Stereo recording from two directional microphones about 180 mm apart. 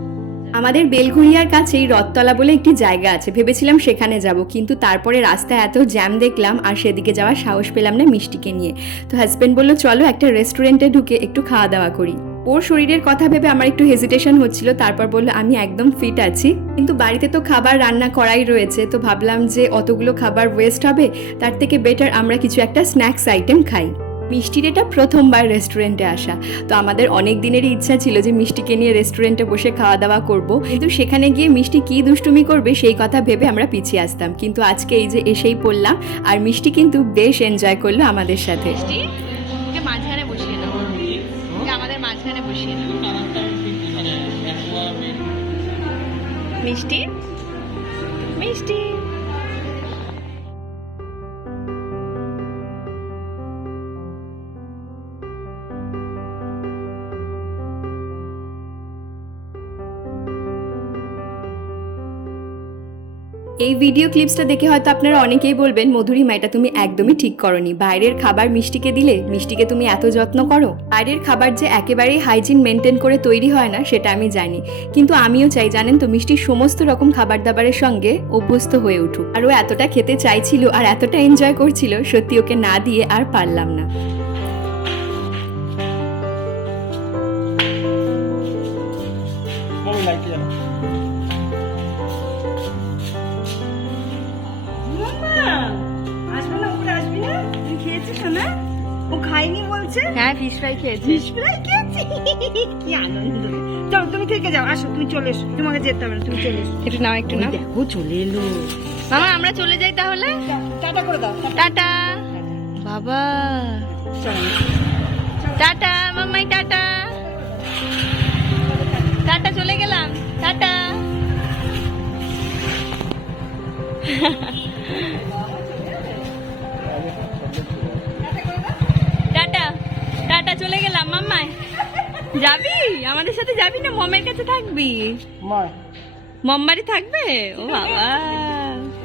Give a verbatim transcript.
আমাদের বেলঘরিয়ার কাছেই রথতলা বলে একটি জায়গা আছে, ভেবেছিলাম সেখানে যাব, কিন্তু তারপরে রাস্তায় এত জ্যাম দেখলাম আর সেদিকে যাওয়ার সাহস পেলাম না মিষ্টিকে নিয়ে। তো হাজব্যান্ড বললো চলো একটা রেস্টুরেন্টে ঢুকে একটু খাওয়া দাওয়া করি। ওর শরীরের কথা ভেবে আমার একটু হেজিটেশন হচ্ছিল, তারপর বললো আমি একদম ফিট আছি, কিন্তু বাড়িতে তো খাবার রান্না করাই রয়েছে, তো ভাবলাম যে অতগুলো খাবার ওয়েস্ট হবে, তার থেকে বেটার আমরা কিছু একটা স্ন্যাক্স আইটেম খাই। মিষ্টির এটা প্রথমবার রেস্টুরেন্টে আসা, তো আমাদের অনেক দিনেরই ইচ্ছা ছিল যে মিষ্টিকে নিয়ে রেস্টুরেন্টে বসে খাওয়া দাওয়া করব, কিন্তু সেখানে গিয়ে মিষ্টি কী দুষ্টুমি করবে সেই কথা ভেবে আমরা পিছিয়ে আসতাম। কিন্তু আজকে এই যে এসেই পড়লাম, আর মিষ্টি কিন্তু বেশ এনজয় করলো আমাদের সাথে। মাঝখানে বসিয়ে দাও, আমাদের মাঝখানে বসিয়ে দাও মিষ্টি মিষ্টি। এই ভিডিও ক্লিপসটা দেখে হয়তো আপনারা অনেকেই বলবেন মধুরিমা এটা তুমি একদমই ঠিক করনি, বাইরের খাবার মিষ্টিকে দিলে, মিষ্টিকে তুমি এত যত্ন করো। বাইরের খাবার যে একেবারেই হাইজিন মেনটেন করে তৈরি হয় না সেটা আমি জানি, কিন্তু আমিও চাই জানেন তো মিষ্টির সমস্ত রকম খাবার দাবারের সঙ্গে অভ্যস্ত হয়ে উঠুক। আর ও এতটা খেতে চাইছিল আর এতটা এনজয় করছিল, সত্যি ওকে না দিয়ে আর পারলাম না। হ্যাঁ ফিশ ফ্রাই খেয়েছি, ফিশ ফ্রাই খেয়েছি, কি আনন্দ। চলো তুমি থেকে যাও, আসো তুমি চলে এসো, তোমাকে যেতে হবে না, তুমি চলে এসো। একটু নাও একটু নাও, দেখো চলে এলো। মামা আমরা চলে যাই তাহলে, টাটা করে দাও। টাটা বাবা, টাটা মামাই, টাটা টাটা, চলে গেলাম, টাটা। টাটা চলে গেলাম। মাম্মাই যাবি আমাদের সাথে, যাবি না মমের কাছে থাকবি? মম বাড়ি থাকবে? ও বাবা।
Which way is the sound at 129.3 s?
Centre (ahead or behind).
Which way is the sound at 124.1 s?
Centre (ahead or behind).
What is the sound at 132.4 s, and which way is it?
A woman's voice, 10° right (ahead or behind).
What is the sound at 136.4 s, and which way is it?
A woman's voice, 10° right (ahead or behind).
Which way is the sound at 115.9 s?
5° left (ahead or behind).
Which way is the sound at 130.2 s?
Centre (ahead or behind).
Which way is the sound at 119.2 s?
Centre (ahead or behind).